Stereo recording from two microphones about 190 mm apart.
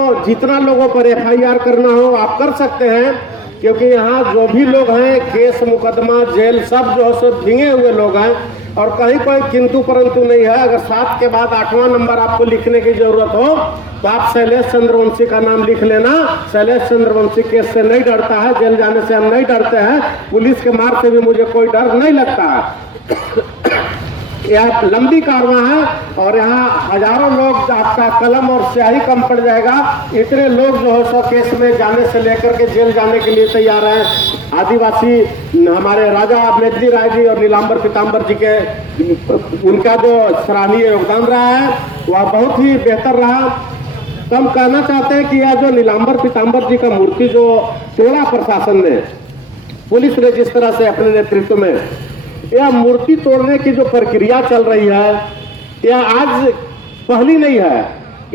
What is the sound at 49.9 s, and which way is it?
A man's voice, 55° left (ahead or behind).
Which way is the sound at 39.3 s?
55° left (ahead or behind).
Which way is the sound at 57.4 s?
60° left (ahead or behind).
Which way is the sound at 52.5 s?
55° left (ahead or behind).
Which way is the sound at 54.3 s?
50° left (ahead or behind).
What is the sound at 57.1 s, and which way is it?
A man's voice, 45° left (ahead or behind).